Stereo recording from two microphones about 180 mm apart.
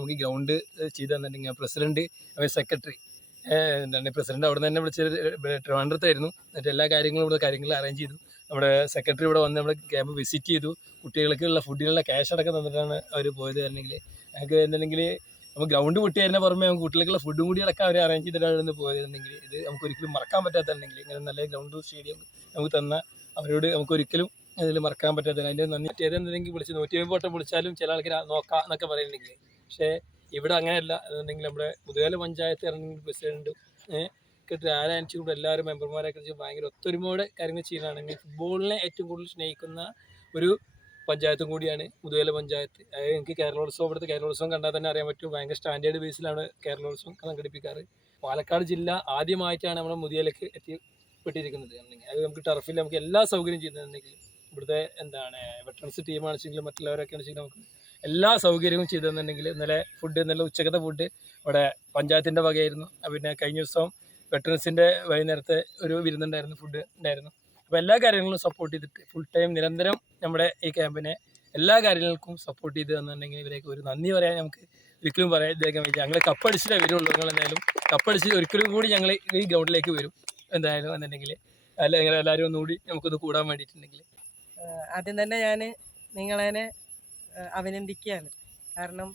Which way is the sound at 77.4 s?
65° right (ahead or behind).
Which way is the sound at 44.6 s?
Centre (ahead or behind).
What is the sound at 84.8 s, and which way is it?
Speech, centre (ahead or behind).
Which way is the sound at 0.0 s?
15° left (ahead or behind).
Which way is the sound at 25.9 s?
Centre (ahead or behind).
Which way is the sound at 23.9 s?
15° left (ahead or behind).